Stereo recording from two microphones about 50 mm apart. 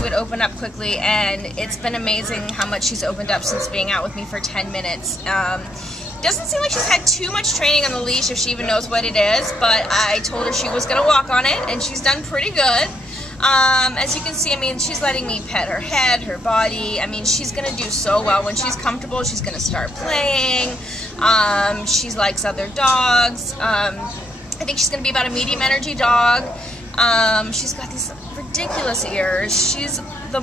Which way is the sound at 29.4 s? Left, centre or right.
Centre.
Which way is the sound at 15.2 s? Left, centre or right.
Left.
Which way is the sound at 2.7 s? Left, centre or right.
Centre.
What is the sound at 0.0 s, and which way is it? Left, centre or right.
A woman's voice, centre.